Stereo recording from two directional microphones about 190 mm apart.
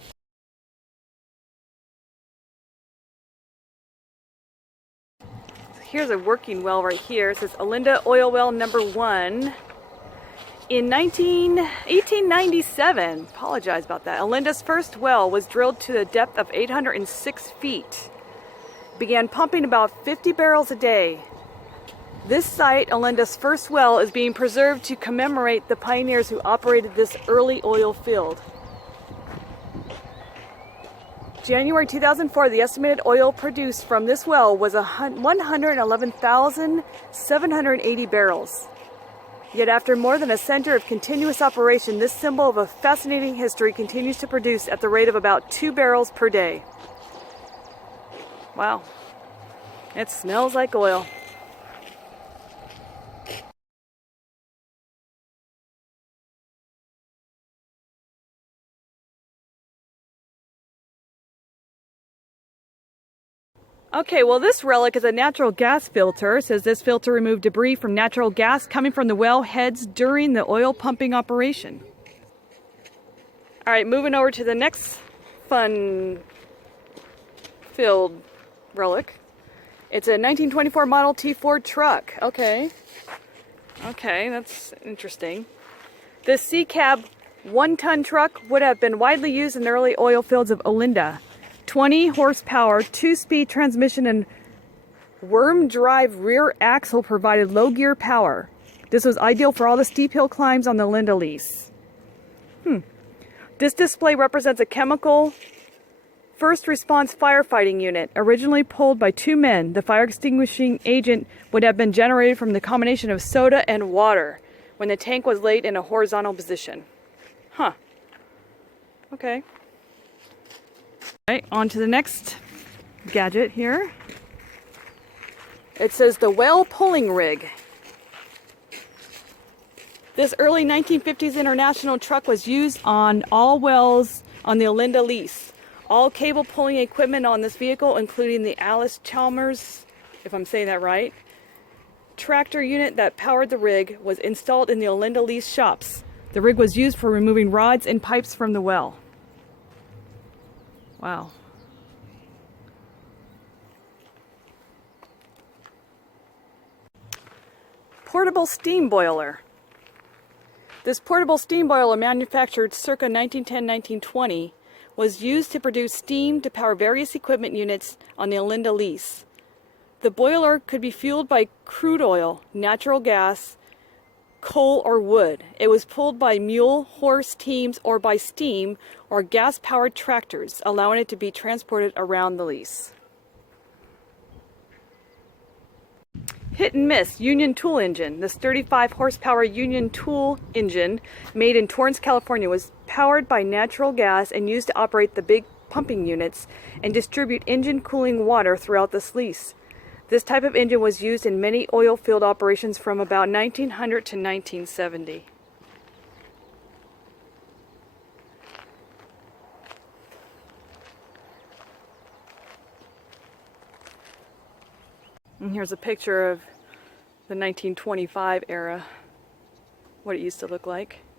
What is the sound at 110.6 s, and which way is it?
Speech, 10° left (ahead or behind).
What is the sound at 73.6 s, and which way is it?
Speech, 5° left (ahead or behind).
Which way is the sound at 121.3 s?
Centre (ahead or behind).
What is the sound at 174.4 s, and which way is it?
Speech, 35° left (ahead or behind).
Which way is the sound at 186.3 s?
5° left (ahead or behind).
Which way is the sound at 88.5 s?
15° right (ahead or behind).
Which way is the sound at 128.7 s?
50° right (ahead or behind).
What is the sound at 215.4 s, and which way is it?
Speech, 10° right (ahead or behind).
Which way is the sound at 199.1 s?
10° left (ahead or behind).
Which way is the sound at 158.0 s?
15° left (ahead or behind).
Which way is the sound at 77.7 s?
10° left (ahead or behind).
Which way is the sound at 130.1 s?
35° left (ahead or behind).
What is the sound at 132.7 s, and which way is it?
Speech, 30° left (ahead or behind).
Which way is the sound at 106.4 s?
10° left (ahead or behind).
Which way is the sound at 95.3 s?
15° left (ahead or behind).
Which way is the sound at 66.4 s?
5° right (ahead or behind).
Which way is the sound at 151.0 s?
Centre (ahead or behind).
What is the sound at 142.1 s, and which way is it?
Speech, 45° left (ahead or behind).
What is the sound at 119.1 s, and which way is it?
Speech, 5° right (ahead or behind).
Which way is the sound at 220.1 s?
5° right (ahead or behind).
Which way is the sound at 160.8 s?
20° left (ahead or behind).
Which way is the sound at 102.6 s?
10° left (ahead or behind).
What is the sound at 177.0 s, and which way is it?
Speech, 35° left (ahead or behind).